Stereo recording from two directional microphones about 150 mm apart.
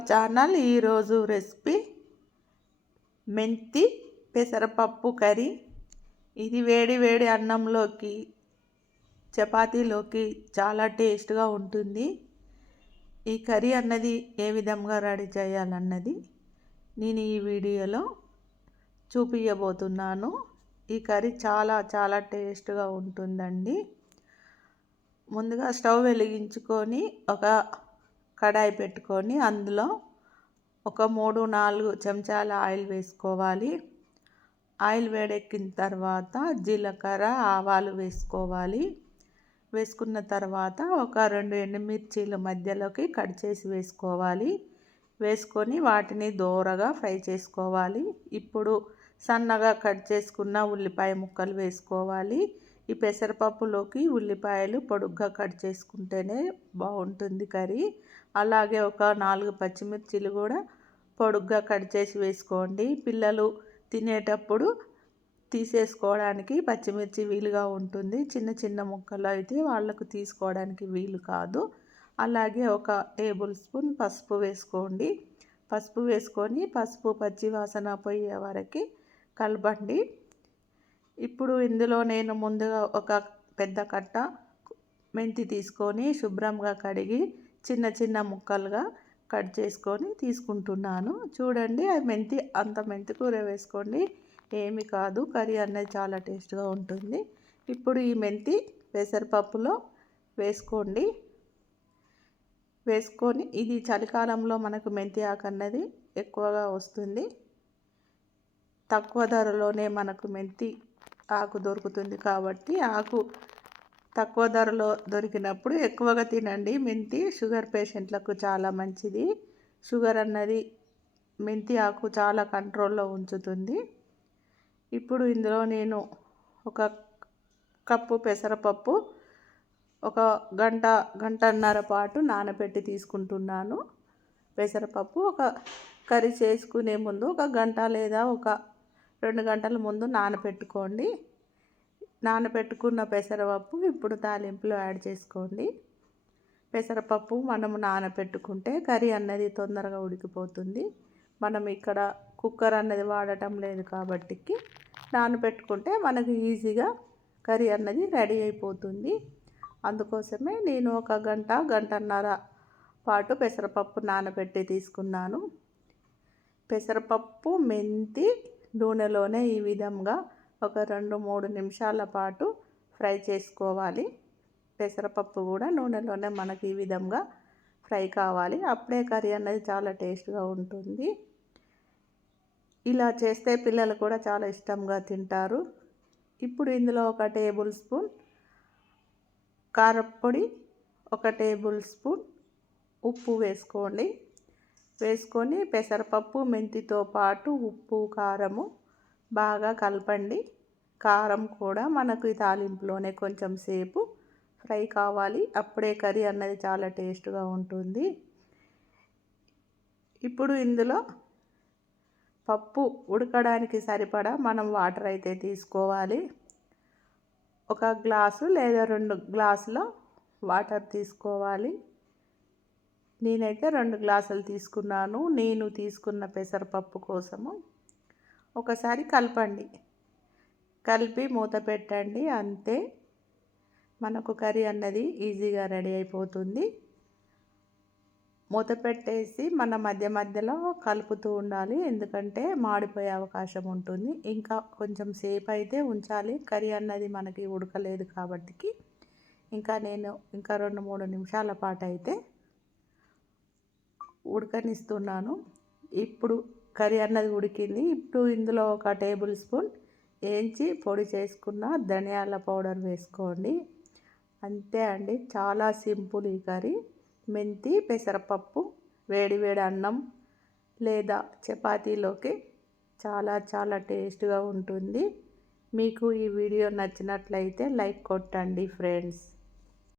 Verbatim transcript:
Channel ఈరోజు recipe మెంతి పెసరపప్పు కర్రీ. ఇది వేడి వేడి అన్నంలోకి చపాతీలోకి చాలా టేస్ట్గా ఉంటుంది. ఈ కర్రీ అన్నది ఏ విధంగా రెడీ చేయాలన్నది నేను ఈ వీడియోలో చూపించబోతున్నాను. ఈ కర్రీ చాలా చాలా టేస్ట్గా ఉంటుందండి. ముందుగా స్టవ్ వెలిగించుకొని ఒక కడాయి పెట్టుకొని అందులో ఒక మూడు నాలుగు చెంచాల ఆయిల్ వేసుకోవాలి. ఆయిల్ వేడెక్కిన తర్వాత జీలకర్ర ఆవాలు వేసుకోవాలి. వేసుకున్న తర్వాత ఒక రెండు ఎండుమిర్చీల మధ్యలోకి కట్ చేసి వేసుకోవాలి. వేసుకొని వాటిని దోరగా ఫ్రై చేసుకోవాలి. ఇప్పుడు సన్నగా కట్ చేసుకున్న ఉల్లిపాయ ముక్కలు వేసుకోవాలి. ఈ పెసరపప్పులోకి ఉల్లిపాయలు పొడుగ్గా కట్ చేసుకుంటేనే బాగుంటుంది కర్రీ. అలాగే ఒక నాలుగు పచ్చిమిర్చీలు కూడా పొడుగ్గా కట్ చేసి వేసుకోండి. పిల్లలు తినేటప్పుడు తీసేసుకోవడానికి పచ్చిమిర్చి వీలుగా ఉంటుంది. చిన్న చిన్న ముక్కలు అయితే వాళ్ళకు తీసుకోవడానికి వీలు కాదు. అలాగే ఒక టేబుల్ స్పూన్ పసుపు వేసుకోండి. పసుపు వేసుకొని పసుపు పచ్చి వాసన పోయే వరకు కలపండి. ఇప్పుడు ఇందులో నేను ముందుగా ఒక పెద్ద కట్ట మెంతి తీసుకొని శుభ్రంగా కడిగి చిన్న చిన్న ముక్కలుగా కట్ చేసుకొని తీసుకుంటున్నాను. చూడండి, అది మెంతి అంత మెంతి కూర వేసుకోండి, ఏమి కాదు. కర్రీ అనేది చాలా టేస్ట్గా ఉంటుంది. ఇప్పుడు ఈ మెంతి పెసరపప్పులో వేసుకోండి. వేసుకొని ఇది చలికాలంలో మనకు మెంతి ఆకు అన్నది ఎక్కువగా వస్తుంది. తక్కువ ధరలోనే మనకు మెంతి ఆకు దొరుకుతుంది కాబట్టి ఆకు తక్కువ ధరలో దొరికినప్పుడు ఎక్కువగా తినండి. మెంతి షుగర్ పేషెంట్లకు చాలా మంచిది. షుగర్ అన్నది మెంతి ఆకు చాలా కంట్రోల్లో ఉంచుతుంది. ఇప్పుడు ఇందులో నేను ఒక కప్పు పెసరపప్పు ఒక గంట గంటన్నర పాటు నానబెట్టి తీసుకుంటున్నాను. పెసరపప్పు ఒక కర్రీ చేసుకునే ముందు ఒక గంట లేదా ఒక రెండు గంటల ముందు నానబెట్టుకోండి. నానబెట్టుకున్న పెసరపప్పు ఇప్పుడు తాలింపులో యాడ్ చేసుకోండి. పెసరపప్పు మనము నానబెట్టుకుంటే కర్రీ అన్నది తొందరగా ఉడికిపోతుంది. మనం ఇక్కడ కుక్కర్ అన్నది వాడటం లేదు కాబట్టి నానబెట్టుకుంటే మనకు ఈజీగా కర్రీ అన్నది రెడీ అయిపోతుంది. అందుకోసమే నేను ఒక గంట గంటన్నర పాటు పెసరపప్పు నానబెట్టి తీసుకున్నాను. పెసరపప్పు మెంతి నూనెలోనే ఈ విధంగా ఒక రెండు మూడు నిమిషాల పాటు ఫ్రై చేసుకోవాలి. పెసరపప్పు కూడా నూనెలోనే మనకి ఈ విధంగా ఫ్రై కావాలి. అప్పుడే కర్రీ అనేది చాలా టేస్ట్గా ఉంటుంది. ఇలా చేస్తే పిల్లలు కూడా చాలా ఇష్టంగా తింటారు. ఇప్పుడు ఇందులో ఒక టేబుల్ స్పూన్ కారప్పొడి, ఒక టేబుల్ స్పూన్ ఉప్పు వేసుకోండి. వేసుకొని పెసరపప్పు మెంతితో పాటు ఉప్పు కారము బాగా కలపండి. కారం కూడా మనకు ఈ తాలింపులోనే కొంచెం సేపు ఫ్రై కావాలి. అప్పుడే కర్రీ అన్నది చాలా టేస్ట్గా ఉంటుంది. ఇప్పుడు ఇందులో పప్పు ఉడకడానికి సరిపడా మనం వాటర్ అయితే తీసుకోవాలి. ఒక గ్లాసు లేదా రెండు గ్లాసుల వాటర్ తీసుకోవాలి. నేనైతే రెండు గ్లాసులు తీసుకున్నాను. నేను తీసుకున్న పెసరపప్పు కోసము ఒకసారి కలపండి. కలిపి మూత పెట్టండి. అంతే, మనకు కర్రీ అన్నది ఈజీగా రెడీ అయిపోతుంది. మూత పెట్టేసి మన మధ్య మధ్యలో కలుపుతూ ఉండాలి, ఎందుకంటే మాడిపోయే అవకాశం ఉంటుంది. ఇంకా కొంచెం సేపు అయితే ఉంచాలి. కర్రీ అన్నది మనకి ఉడకలేదు కాబట్టి ఇంకా నేను ఇంకా రెండు మూడు నిమిషాల పాటు అయితే ఉడకనిస్తున్నాను. ఇప్పుడు కర్రీ అన్నది ఉడికింది. ఇప్పుడు ఇందులో ఒక టేబుల్ స్పూన్ వేయించి పొడి చేసుకున్న ధనియాల పౌడర్ వేసుకోండి. అంతే అండి, చాలా సింపుల్ ఈ కర్రీ. మెంతి పెసరపప్పు వేడి వేడి అన్నం లేదా చపాతీలోకి చాలా చాలా టేస్ట్గా ఉంటుంది. మీకు ఈ వీడియో నచ్చినట్లయితే లైక్ కొట్టండి ఫ్రెండ్స్.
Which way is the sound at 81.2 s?
10° right (ahead or behind).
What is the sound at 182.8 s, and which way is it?
A woman's voice, 15° right (ahead or behind).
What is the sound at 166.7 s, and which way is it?
A woman's voice, 15° right (ahead or behind).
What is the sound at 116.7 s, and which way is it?
Speech, 10° right (ahead or behind).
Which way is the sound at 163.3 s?
10° right (ahead or behind).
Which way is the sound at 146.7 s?
10° right (ahead or behind).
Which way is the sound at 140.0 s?
10° right (ahead or behind).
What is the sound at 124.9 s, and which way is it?
Speech, 10° right (ahead or behind).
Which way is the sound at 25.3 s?
10° right (ahead or behind).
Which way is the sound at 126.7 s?
10° right (ahead or behind).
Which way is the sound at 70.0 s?
10° right (ahead or behind).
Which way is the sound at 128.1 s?
10° right (ahead or behind).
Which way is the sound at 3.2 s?
5° right (ahead or behind).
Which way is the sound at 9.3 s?
10° right (ahead or behind).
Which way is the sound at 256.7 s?
15° right (ahead or behind).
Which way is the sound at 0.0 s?
5° right (ahead or behind).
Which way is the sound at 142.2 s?
10° right (ahead or behind).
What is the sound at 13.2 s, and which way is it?
A woman's voice, 10° right (ahead or behind).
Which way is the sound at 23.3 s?
5° right (ahead or behind).